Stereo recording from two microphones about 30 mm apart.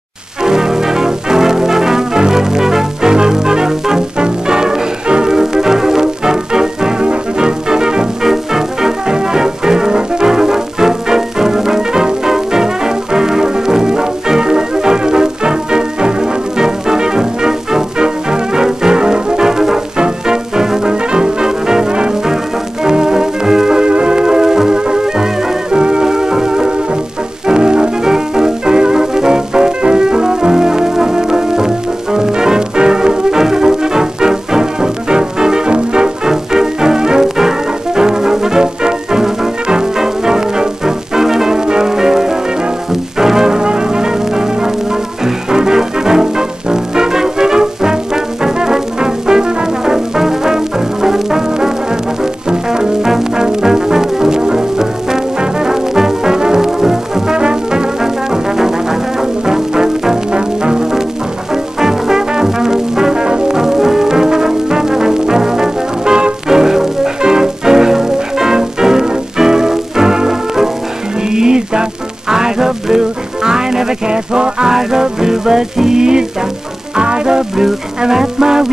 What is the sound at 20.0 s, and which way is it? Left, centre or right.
Music, right.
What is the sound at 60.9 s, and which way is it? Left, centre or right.
Music, centre.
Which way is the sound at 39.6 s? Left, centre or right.
Right.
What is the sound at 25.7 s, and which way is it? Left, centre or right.
Music, right.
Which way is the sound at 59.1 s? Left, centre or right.
Right.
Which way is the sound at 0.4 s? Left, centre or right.
Right.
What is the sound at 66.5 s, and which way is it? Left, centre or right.
Music, centre.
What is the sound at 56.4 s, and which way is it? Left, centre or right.
Brass instrument, right.